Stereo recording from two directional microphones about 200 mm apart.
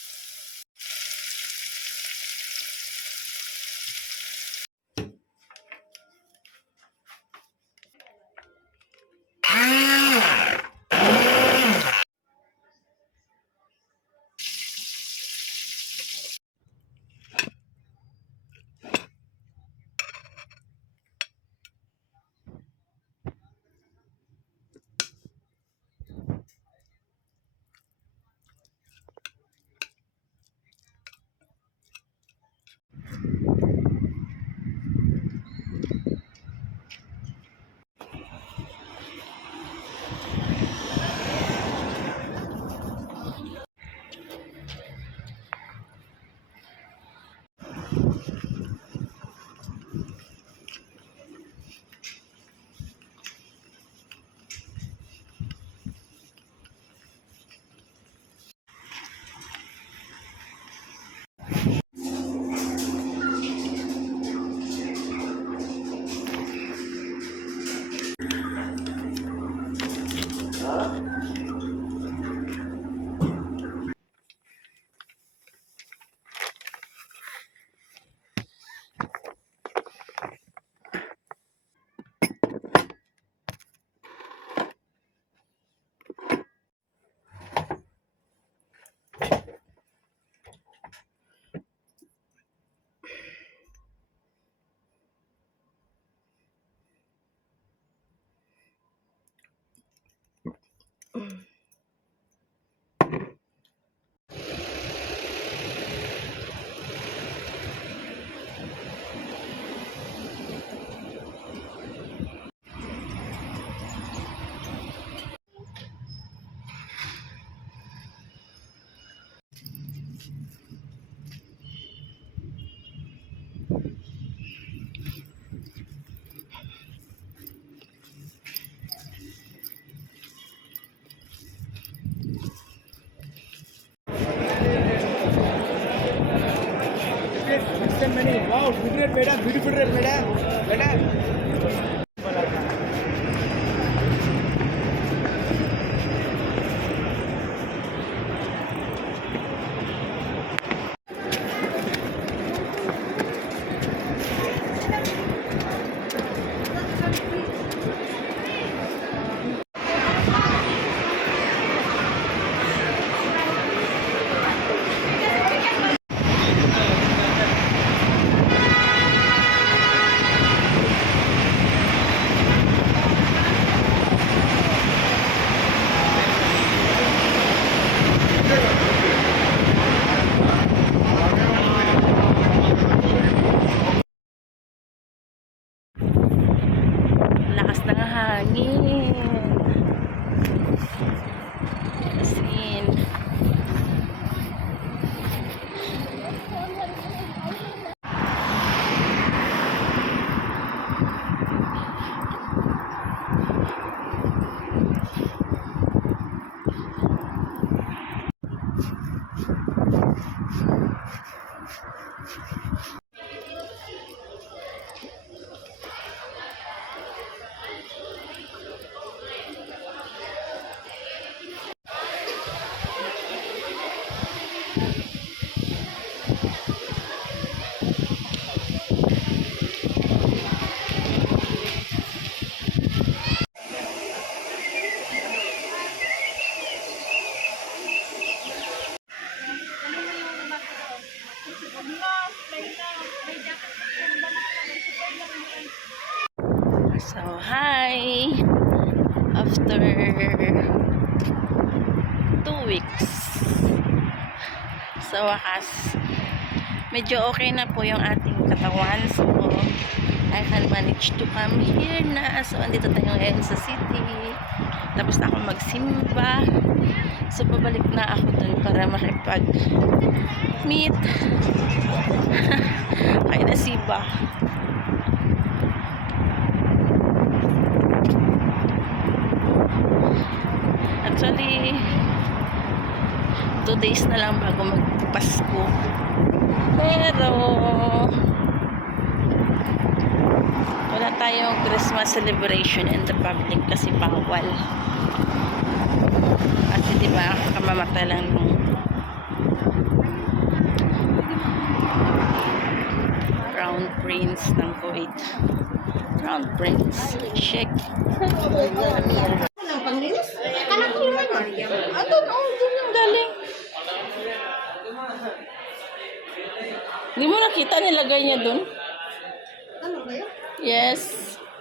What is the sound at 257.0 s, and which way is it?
Speech, centre (ahead or behind).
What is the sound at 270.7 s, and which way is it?
Speech, centre (ahead or behind).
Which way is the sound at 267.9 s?
5° left (ahead or behind).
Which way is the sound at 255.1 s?
5° left (ahead or behind).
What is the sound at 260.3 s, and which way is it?
Speech, 5° right (ahead or behind).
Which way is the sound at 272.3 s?
5° left (ahead or behind).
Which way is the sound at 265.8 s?
5° left (ahead or behind).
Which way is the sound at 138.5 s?
35° left (ahead or behind).